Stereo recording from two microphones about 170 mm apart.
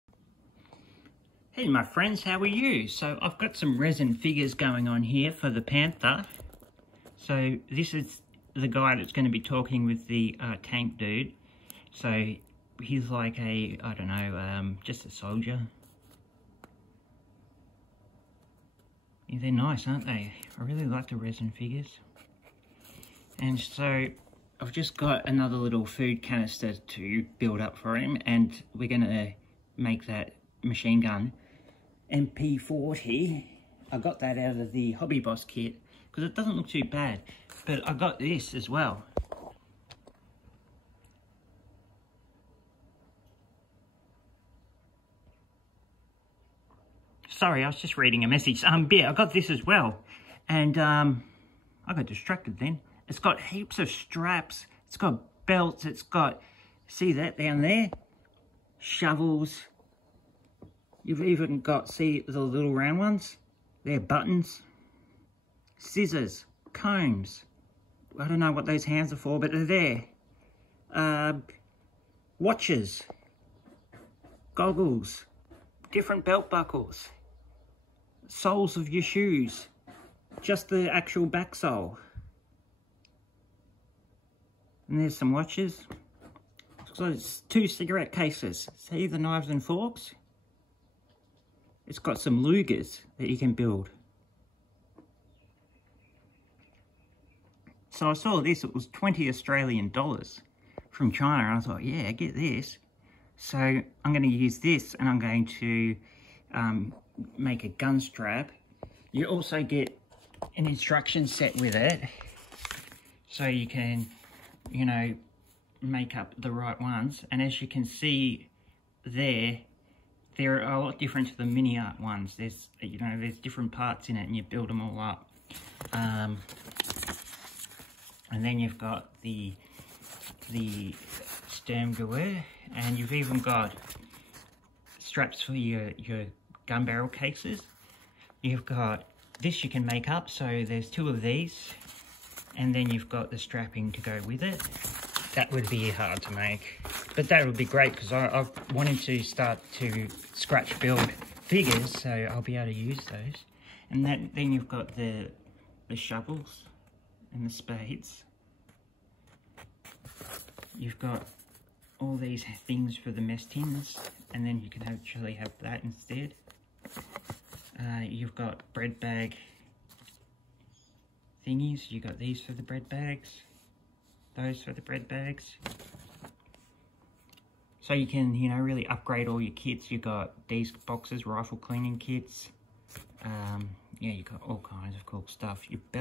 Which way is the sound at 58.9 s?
15° right (ahead or behind).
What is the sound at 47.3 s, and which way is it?
Speech, 10° right (ahead or behind).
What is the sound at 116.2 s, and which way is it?
Speech, 25° right (ahead or behind).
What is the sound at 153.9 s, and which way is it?
Speech, 5° right (ahead or behind).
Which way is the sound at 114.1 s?
Centre (ahead or behind).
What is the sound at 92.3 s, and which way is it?
Speech, 15° right (ahead or behind).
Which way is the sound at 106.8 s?
5° right (ahead or behind).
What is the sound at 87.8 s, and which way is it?
Speech, 10° right (ahead or behind).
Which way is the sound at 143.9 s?
Centre (ahead or behind).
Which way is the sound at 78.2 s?
15° right (ahead or behind).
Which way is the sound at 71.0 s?
15° right (ahead or behind).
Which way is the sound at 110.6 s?
20° left (ahead or behind).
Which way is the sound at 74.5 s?
15° right (ahead or behind).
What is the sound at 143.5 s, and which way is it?
Speech, 20° right (ahead or behind).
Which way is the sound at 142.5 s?
5° right (ahead or behind).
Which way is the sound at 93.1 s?
15° right (ahead or behind).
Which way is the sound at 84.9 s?
15° right (ahead or behind).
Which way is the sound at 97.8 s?
15° right (ahead or behind).